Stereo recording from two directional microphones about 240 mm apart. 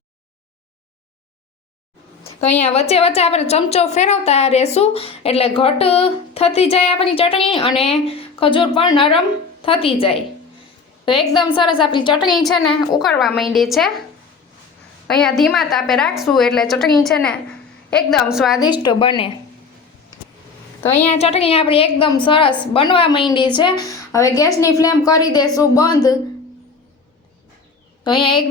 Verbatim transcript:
તો અહીંયા વચ્ચે વચ્ચે આપણે ચમચો ફેરવતા રહેશું એટલે ઘટ થતી જાય આપણી ચટણી અને ખજૂર પણ નરમ થતી જાય. તો એકદમ સરસ આપણી ચટણી છે ને ઉકળવા માંડી છે. અહીંયા ધીમા તાપે રાખશું એટલે ચટણી છે ને એકદમ સ્વાદિષ્ટ બને. તો અહીંયા ચટણી આપણી એકદમ સરસ બનવા માંડી છે. હવે ગેસની ફ્લેમ કરી દઈશું બંધ. તો અહીંયા એક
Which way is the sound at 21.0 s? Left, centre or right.
Left.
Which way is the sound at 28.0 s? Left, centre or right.
Centre.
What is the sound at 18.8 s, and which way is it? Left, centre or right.
A woman's voice, centre.